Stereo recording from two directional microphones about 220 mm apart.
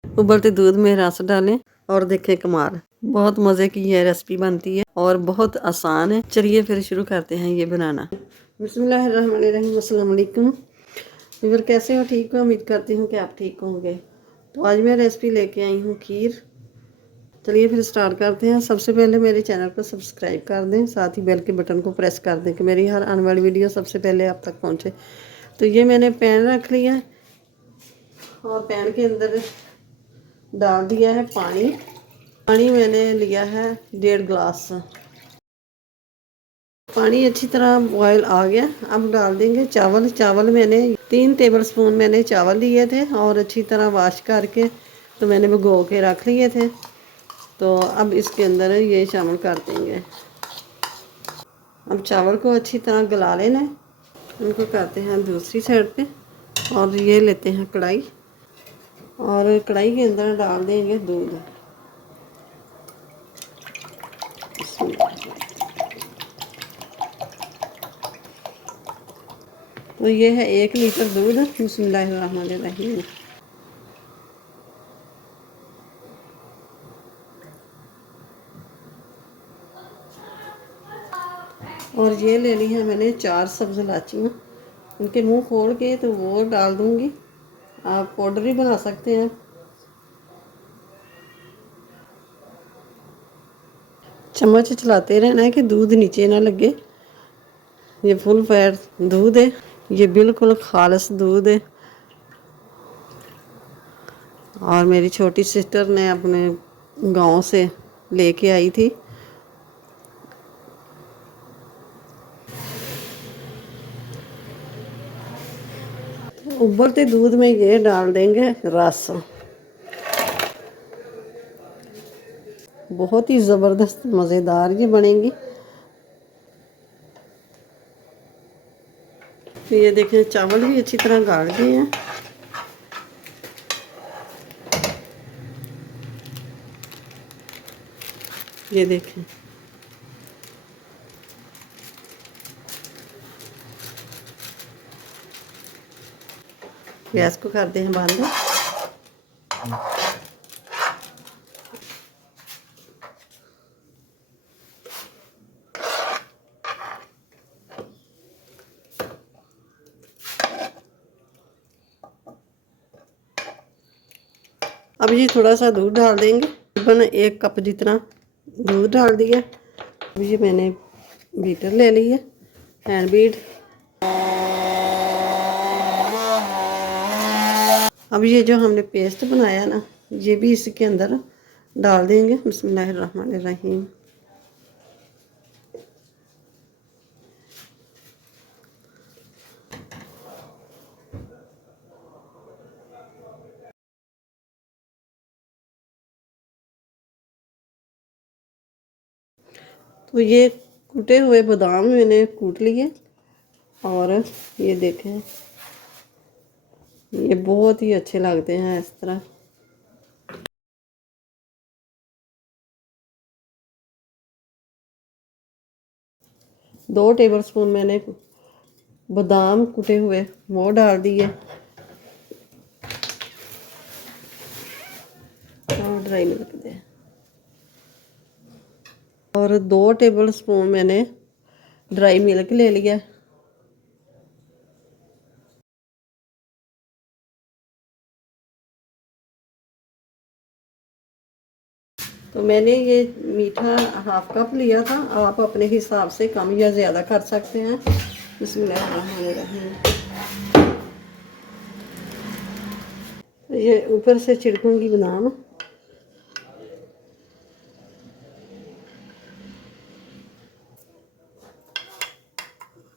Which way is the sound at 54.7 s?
45° right (ahead or behind).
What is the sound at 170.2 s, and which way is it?
A woman's voice, 35° left (ahead or behind).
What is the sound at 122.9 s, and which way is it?
A woman's voice, 25° left (ahead or behind).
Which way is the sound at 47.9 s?
55° right (ahead or behind).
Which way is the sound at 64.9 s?
Centre (ahead or behind).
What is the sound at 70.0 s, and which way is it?
Speech, 45° left (ahead or behind).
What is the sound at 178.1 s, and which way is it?
Speech, 40° right (ahead or behind).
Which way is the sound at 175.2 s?
10° right (ahead or behind).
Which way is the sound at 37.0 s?
50° right (ahead or behind).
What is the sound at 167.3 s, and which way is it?
Speech, 40° right (ahead or behind).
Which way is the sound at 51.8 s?
55° right (ahead or behind).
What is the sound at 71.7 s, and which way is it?
A woman's voice, 45° left (ahead or behind).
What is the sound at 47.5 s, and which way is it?
Stir, 50° right (ahead or behind).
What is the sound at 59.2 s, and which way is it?
Speech, 40° left (ahead or behind).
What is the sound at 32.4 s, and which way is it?
Speech, 55° right (ahead or behind).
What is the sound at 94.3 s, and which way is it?
Speech, 20° right (ahead or behind).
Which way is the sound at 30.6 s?
45° right (ahead or behind).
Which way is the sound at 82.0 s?
45° left (ahead or behind).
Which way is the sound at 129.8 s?
55° right (ahead or behind).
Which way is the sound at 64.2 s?
5° right (ahead or behind).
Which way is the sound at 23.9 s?
50° right (ahead or behind).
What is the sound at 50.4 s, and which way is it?
Stir, 5° right (ahead or behind).